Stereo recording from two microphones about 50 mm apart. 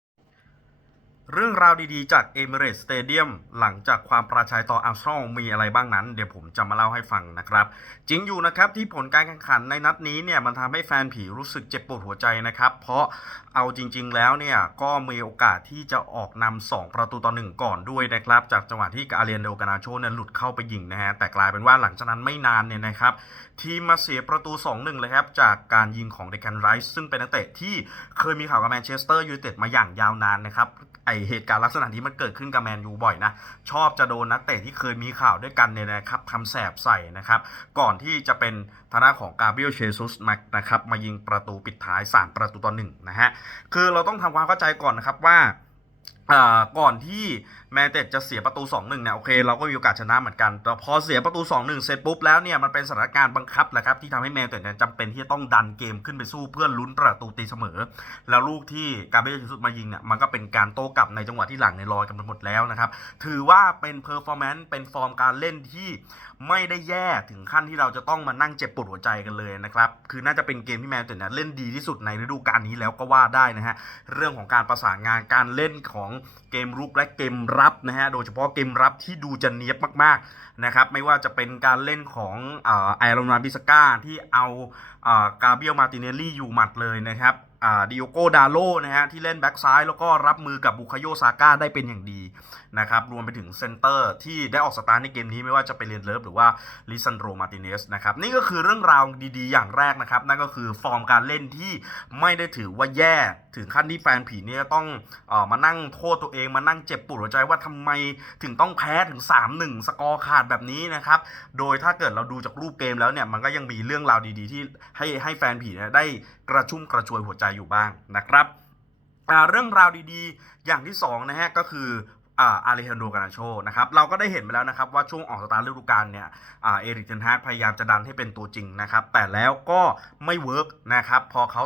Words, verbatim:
เรื่องราวดีๆจาก Emirates Stadium หลังจากความประชัยต่ออาร์เซนอลมีอะไรบ้างนั้นเดี๋ยวผมจะมาเล่าให้ฟังนะครับจริงอยู่นะครับที่ผลการแข่งขันในนัดนี้เนี่ยมันทำให้แฟนผีรู้สึกเจ็บปวดหัวใจนะครับเพราะเอาจริงๆแล้วเนี่ยก็มีโอกาสที่จะออกนำสองประตูต่อหนึ่งก่อนด้วยนะครับจากจังหวะที่อาเรียนโดกานาโชเนี่ยหลุดเข้าไปยิงนะฮะแต่กลายเป็นว่าหลังจากนั้นไม่นานเนี่ยนะครับทีมมาเสียประตู สองหนึ่ง เลยครับจากการยิงของเดแคนไรส์ซึ่งเป็นนักเตะที่เคยมีข่าวกับแมนเชสเตอร์ยูไนเต็ดมาอย่างยาวนานนะครับไอเหตุการณ์ลักษณะนี้มันเกิดขึ้นกับแมนยูบ่อยนะชอบจะโดนนักเตะที่เคยมีข่าวด้วยกันเนี่ยนะครับทำแสบใส่นะครับก่อนที่จะเป็นทางด้านของกาเบรียลเชซุสนะครับมายิงประตูปิดท้ายสามประตูต่อหนึ่งนะฮะคือเราต้องทำความเข้าใจก่อนนะครับว่าก่อนที่แมนเชสเตอร์จะเสียประตู สองหนึ่ง เนี่ยโอเคเราก็มีโอกาสชนะเหมือนกันแต่พอเสียประตู สองหนึ่ง เสร็จปุ๊บแล้วเนี่ยมันเป็นสถานการณ์บังคับแหละครับที่ทำให้แมนเชสเตอร์เนี่ยจำเป็นที่จะต้องดันเกมขึ้นไปสู้เพื่อลุ้นประตูตีเสมอแล้วลูกที่กาเบรียลเชซุสมายิงเนี่ยมันก็เป็นการโต้กลับในจังหวะที่หลังในลอยกันไปหมดแล้วนะครับถือว่าเป็นเพอร์ฟอร์แมนซ์เป็นฟอร์มการเล่นที่ไม่ได้แย่ถึงขั้นที่เราจะต้องมานั่งเจ็บปวดหัวใจกันเลยนะครับคือน่าจะเป็นเกมที่แมนเชสเตอร์เล่นดีที่สุดในฤดูกาลนี้แล้วก็ว่าได้นะฮะเรื่องของการประสานงานการเล่นของเกมรุกและเกมรับนะฮะโดยเฉพาะเกมรับที่ดูจะเนียบมากๆนะครับไม่ว่าจะเป็นการเล่นของไอรอนมาบิสก้าที่เอากาเบรียลมาติเนลลี่อยู่หมัดเลยนะครับดิโอโกดาโลนะฮะที่เล่นแบ็กซ้ายแล้วก็รับมือกับบุคาโยซาก้าได้เป็นอย่างดีนะครับรวมไปถึงเซนเตอร์ที่ได้ออกสตาร์ทในเกมนี้ไม่ว่าจะเป็นเรนเลิฟหรือว่าลิซันโดมาติเนสนะครับนี่ก็คือเรื่องราวดีๆอย่างแรกนะครับนั่นก็คือฟอร์มการเล่นที่ไม่ได้ถือว่าแย่ถึงขั้นที่แฟนผีเนี่ยต้องเอ่อมานั่งโทษตัวเองมานั่งเจ็บปวดหัวใจว่าทำไมถึงต้องแพ้ถึง สามหนึ่ง สกอร์ขาดแบบนี้นะครับโดยถ้าเกิดเราดูจากรูปเกมแล้วเนี่ยมันก็ยังมีเรื่องราวดีๆที่ให้ให้แฟนผีเนี่ยได้กระชุ่มกระชวยหัวใจอยู่บ้างนะครับเรื่องราวดีๆอย่างที่สองนะฮะก็คืออาเลฮันโด กานาโชนะครับเราก็ได้เห็นไปแล้วนะครับว่าช่วงออกสตาร์ทฤดูกาลเนี่ยเอริก เทนฮากพยายามจะดันให้เป็นตัวจริงนะครับแต่แล้วก็ไม่เวิร์กนะครับพอเขา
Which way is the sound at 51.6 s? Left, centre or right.
Centre.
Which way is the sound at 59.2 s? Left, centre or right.
Left.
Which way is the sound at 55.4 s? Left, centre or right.
Left.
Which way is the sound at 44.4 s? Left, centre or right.
Centre.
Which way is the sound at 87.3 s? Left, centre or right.
Centre.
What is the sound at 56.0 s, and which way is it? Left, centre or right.
Speech, left.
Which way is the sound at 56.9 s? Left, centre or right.
Left.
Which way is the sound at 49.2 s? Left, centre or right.
Centre.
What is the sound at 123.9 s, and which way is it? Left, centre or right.
A man's voice, centre.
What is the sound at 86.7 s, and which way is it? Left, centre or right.
A man's voice, left.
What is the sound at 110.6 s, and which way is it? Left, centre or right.
Speech, left.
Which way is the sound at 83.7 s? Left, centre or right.
Left.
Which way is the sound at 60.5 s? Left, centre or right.
Left.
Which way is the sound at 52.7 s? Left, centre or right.
Centre.